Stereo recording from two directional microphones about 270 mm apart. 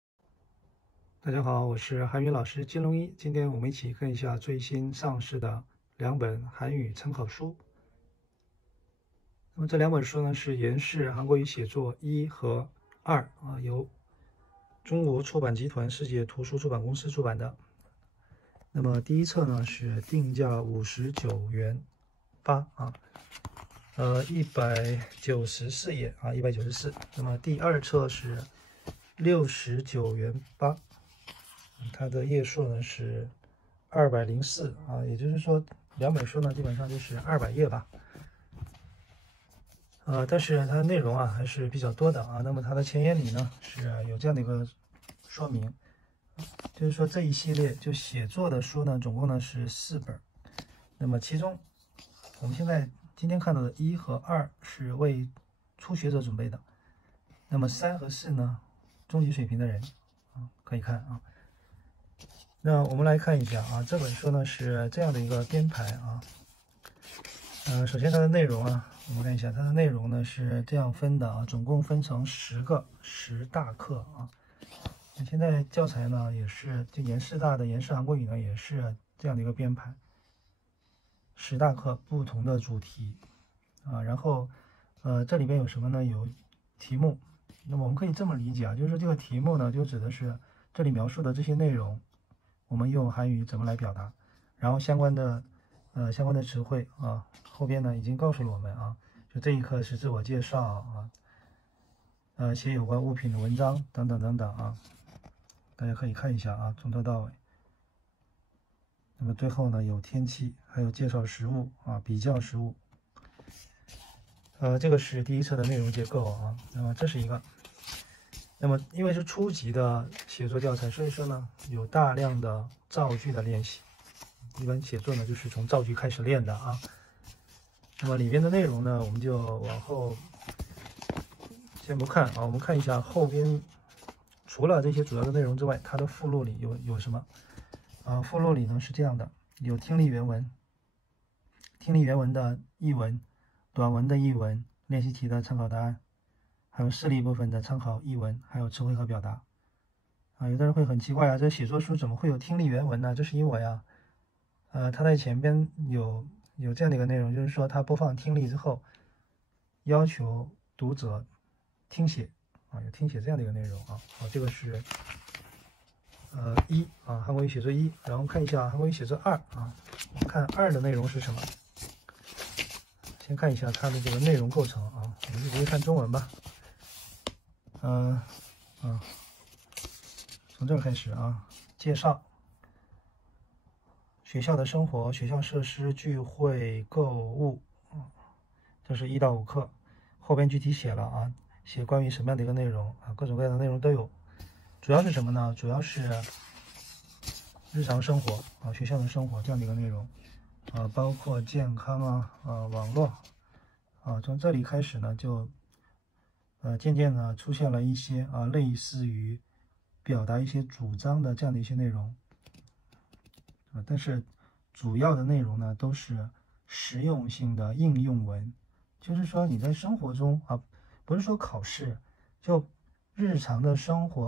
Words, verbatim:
大家好，我是韩语老师金龙一。今天我们一起看一下最新上市的两本韩语参考书。那么这两本书呢是延世韩国语写作一和二啊，由中国出版集团世界图书出版公司出版的。那么第一册呢是定价五十九元八啊，呃一百九十四页啊，一百九十四。那么第二册是六十九元八。它的页数呢是二百零四啊，也就是说两本书呢基本上就是二百页吧，呃，但是它的内容啊还是比较多的啊。那么它的前言里呢是有这样的一个说明，就是说这一系列就写作的书呢总共呢是四本，那么其中我们现在今天看到的一和二是为初学者准备的，那么三和四呢中级水平的人啊可以看啊。那我们来看一下啊，这本书呢是这样的一个编排啊。嗯、呃，首先它的内容啊，我们看一下它的内容呢是这样分的啊，总共分成十个十大课啊。现在教材呢也是就延世大的延世韩国语呢也是这样的一个编排，十大课不同的主题啊。然后呃这里边有什么呢？有题目。那么我们可以这么理解啊，就是这个题目呢就指的是这里描述的这些内容。我们用韩语怎么来表达，然后相关的呃相关的词汇啊，后边呢已经告诉了我们啊，就这一课是自我介绍啊，呃写有关物品的文章等等等等啊，大家可以看一下啊，从头到尾。那么最后呢有天气，还有介绍食物啊，比较食物。呃，这个是第一册的内容结构啊，那么这是一个。那么因为是初级的写作教材，所以说呢有大量的造句的练习，一般写作呢就是从造句开始练的啊。那么里边的内容呢我们就往后先不看啊，我们看一下后边除了这些主要的内容之外，它的附录里有有什么啊？附录里呢是这样的，有听力原文、听力原文的译文、短文的译文、练习题的参考答案，还有示例部分的参考译文，还有词汇和表达啊。有的人会很奇怪啊，这写作书怎么会有听力原文呢？这是因为啊，呃，它在前边有有这样的一个内容，就是说它播放听力之后，要求读者听写啊，有听写这样的一个内容啊。好，这个是呃一啊，韩国语写作一，然后看一下韩国语写作二啊，我们看二的内容是什么？先看一下它的这个内容构成啊，我们就直接看中文吧。嗯、呃、啊，从这儿开始啊，介绍学校的生活、学校设施、聚会、购物啊，这是一到五课。后边具体写了啊，写关于什么样的一个内容啊，各种各样的内容都有。主要是什么呢？主要是日常生活啊，学校的生活这样的一个内容啊，包括健康啊啊网络啊，从这里开始呢就。呃，渐渐的出现了一些啊，类似于表达一些主张的这样的一些内容，啊，但是主要的内容呢都是实用性的应用文，就是说你在生活中啊，不是说考试，就日常的生活。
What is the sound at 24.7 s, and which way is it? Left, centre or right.
Speech, centre.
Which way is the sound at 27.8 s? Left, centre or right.
Centre.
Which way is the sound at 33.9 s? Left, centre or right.
Centre.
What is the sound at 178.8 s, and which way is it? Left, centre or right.
Speech, centre.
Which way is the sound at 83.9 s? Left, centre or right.
Centre.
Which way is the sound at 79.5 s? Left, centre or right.
Centre.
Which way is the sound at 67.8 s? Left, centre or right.
Centre.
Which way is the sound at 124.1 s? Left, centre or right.
Centre.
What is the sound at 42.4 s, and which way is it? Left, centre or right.
Speech, centre.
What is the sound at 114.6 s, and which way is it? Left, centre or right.
Speech, centre.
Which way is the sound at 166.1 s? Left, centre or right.
Centre.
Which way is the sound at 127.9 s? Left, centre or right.
Centre.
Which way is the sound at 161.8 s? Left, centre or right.
Centre.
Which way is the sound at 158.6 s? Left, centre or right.
Centre.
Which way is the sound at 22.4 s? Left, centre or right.
Centre.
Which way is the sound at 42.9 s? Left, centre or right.
Centre.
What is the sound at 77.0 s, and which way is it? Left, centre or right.
Speech, centre.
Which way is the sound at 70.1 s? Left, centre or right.
Centre.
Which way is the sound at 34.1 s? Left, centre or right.
Centre.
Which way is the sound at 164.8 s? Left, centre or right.
Left.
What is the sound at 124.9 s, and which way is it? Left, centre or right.
Speech, centre.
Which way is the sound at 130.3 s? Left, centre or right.
Centre.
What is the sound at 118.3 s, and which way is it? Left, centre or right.
Speech, centre.